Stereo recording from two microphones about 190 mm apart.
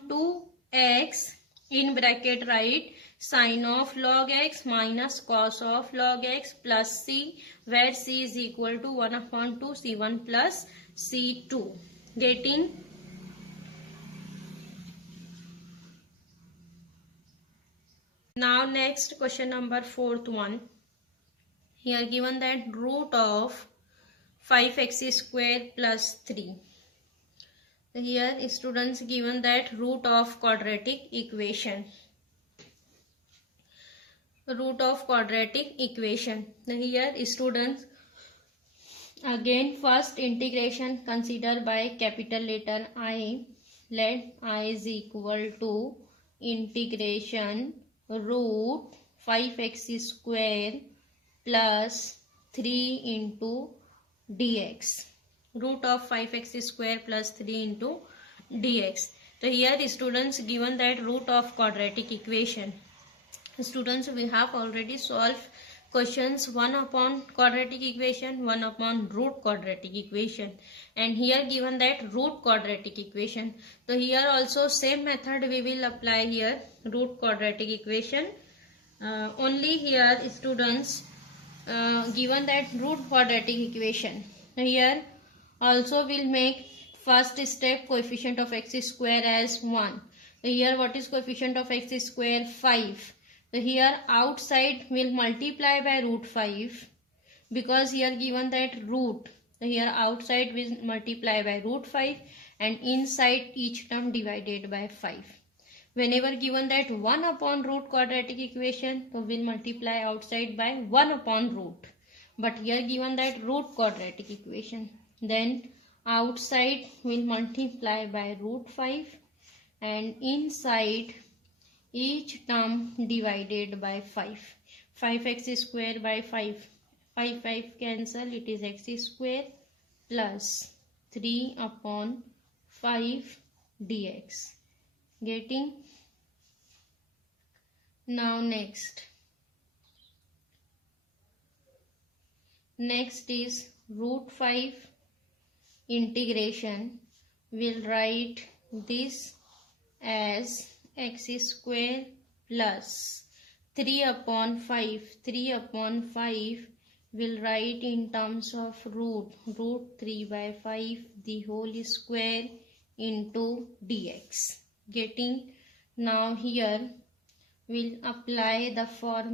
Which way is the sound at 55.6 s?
65° left (ahead or behind).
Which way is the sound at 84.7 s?
45° left (ahead or behind).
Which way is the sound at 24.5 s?
65° left (ahead or behind).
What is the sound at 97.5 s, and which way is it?
A woman's voice, 40° left (ahead or behind).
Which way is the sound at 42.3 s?
35° left (ahead or behind).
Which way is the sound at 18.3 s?
65° left (ahead or behind).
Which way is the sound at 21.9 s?
70° left (ahead or behind).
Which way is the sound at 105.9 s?
50° left (ahead or behind).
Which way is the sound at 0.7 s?
60° left (ahead or behind).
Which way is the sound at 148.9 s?
40° left (ahead or behind).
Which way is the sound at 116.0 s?
35° left (ahead or behind).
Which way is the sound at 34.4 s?
65° left (ahead or behind).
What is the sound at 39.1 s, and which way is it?
A woman's voice, 35° left (ahead or behind).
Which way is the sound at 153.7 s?
45° left (ahead or behind).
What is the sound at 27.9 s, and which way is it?
A woman's voice, 65° left (ahead or behind).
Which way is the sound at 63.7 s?
60° left (ahead or behind).